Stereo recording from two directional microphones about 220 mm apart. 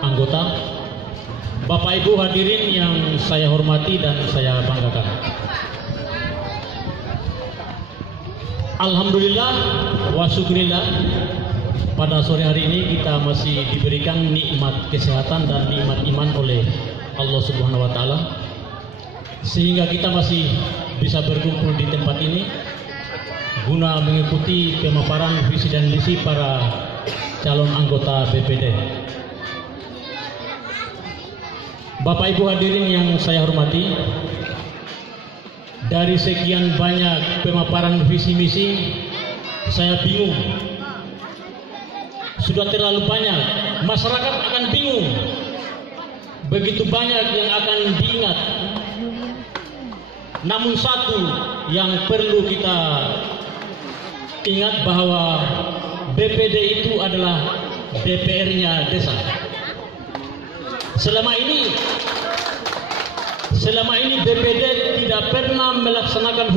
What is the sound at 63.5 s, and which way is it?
A man's voice, 15° right (ahead or behind).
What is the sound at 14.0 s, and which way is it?
A man's voice, 15° right (ahead or behind).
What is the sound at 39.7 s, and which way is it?
A man's voice, 15° right (ahead or behind).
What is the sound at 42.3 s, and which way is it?
A man's voice, 15° right (ahead or behind).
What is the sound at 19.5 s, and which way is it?
A man's voice, 15° right (ahead or behind).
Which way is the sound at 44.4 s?
15° right (ahead or behind).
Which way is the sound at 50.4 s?
15° right (ahead or behind).